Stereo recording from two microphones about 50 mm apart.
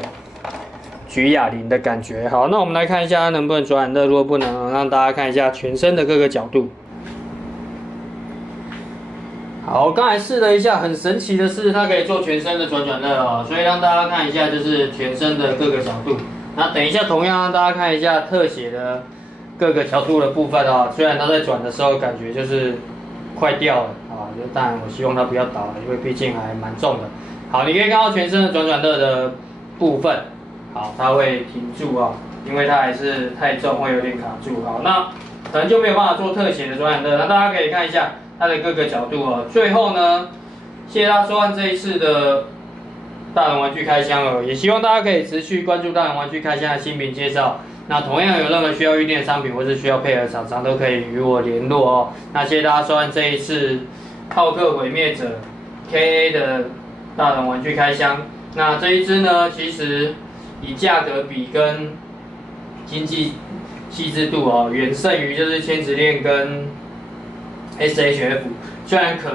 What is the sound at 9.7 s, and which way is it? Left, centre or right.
Speech, right.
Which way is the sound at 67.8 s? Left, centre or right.
Centre.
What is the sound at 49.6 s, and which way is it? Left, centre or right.
A man's voice, centre.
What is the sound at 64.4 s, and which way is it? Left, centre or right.
Speech, centre.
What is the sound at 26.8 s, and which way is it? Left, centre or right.
A man's voice, centre.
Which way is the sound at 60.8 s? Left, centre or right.
Centre.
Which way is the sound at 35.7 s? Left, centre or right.
Centre.